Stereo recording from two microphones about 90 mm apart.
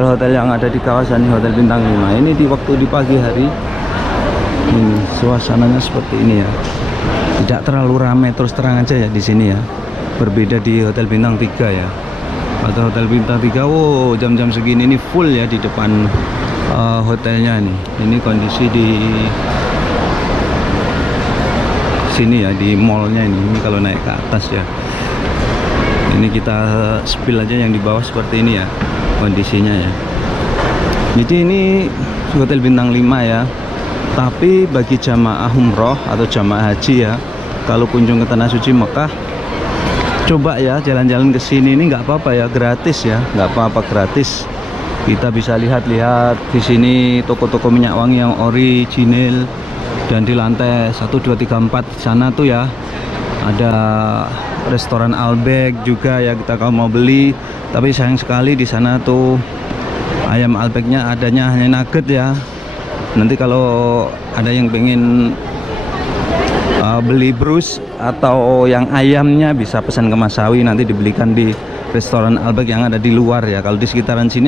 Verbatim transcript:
Hotel yang ada di kawasan Hotel Bintang lima ini di waktu di pagi hari ini suasananya seperti ini ya, tidak terlalu ramai, terus terang aja ya di sini ya. Berbeda di Hotel Bintang tiga ya. Atau Hotel Bintang tiga, wow jam-jam segini ini full ya di depan uh, hotelnya nih. Ini kondisi di sini ya, di mallnya ini. Ini kalau naik ke atas ya. Ini kita spill aja yang di bawah seperti ini ya kondisinya ya. Jadi ini Hotel Bintang lima ya. Tapi bagi jamaah umroh atau jamaah haji ya, kalau kunjung ke Tanah Suci Mekah, coba ya jalan-jalan ke sini. Ini nggak apa-apa ya, gratis ya, nggak apa-apa, gratis. Kita bisa lihat-lihat di sini toko-toko minyak wangi yang original, dan di lantai satu, dua, tiga, empat sana tuh ya ada restoran Albek juga ya, kita kalau mau beli. Tapi sayang sekali di sana tuh ayam Albeknya adanya hanya nugget ya. Nanti kalau ada yang pengen uh, beli brus atau yang ayamnya bisa pesan ke Mas Sawi, nanti dibelikan di restoran Albek yang ada di luar ya. Kalau di sekitaran sini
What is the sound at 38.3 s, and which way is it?
Speech, 10° left (ahead or behind).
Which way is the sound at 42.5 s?
Centre (ahead or behind).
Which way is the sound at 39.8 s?
10° right (ahead or behind).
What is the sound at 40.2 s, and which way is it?
Speech, 25° right (ahead or behind).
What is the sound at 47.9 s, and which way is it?
Speech, 20° right (ahead or behind).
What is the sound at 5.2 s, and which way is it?
Speech, 5° left (ahead or behind).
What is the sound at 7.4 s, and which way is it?
Speech, 25° right (ahead or behind).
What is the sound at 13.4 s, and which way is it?
Speech, 25° right (ahead or behind).